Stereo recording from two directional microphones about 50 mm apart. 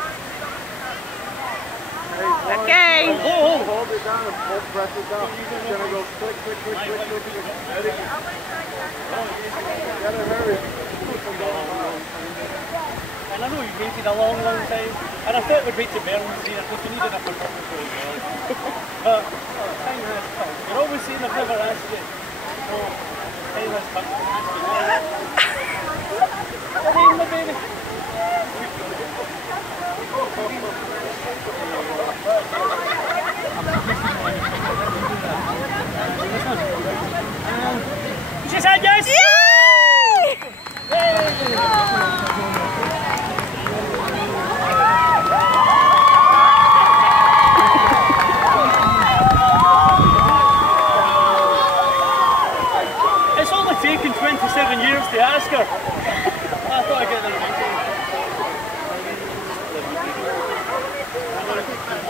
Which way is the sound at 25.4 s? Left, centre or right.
Left.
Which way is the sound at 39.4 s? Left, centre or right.
Left.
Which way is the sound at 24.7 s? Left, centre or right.
Centre.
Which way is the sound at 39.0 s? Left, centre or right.
Left.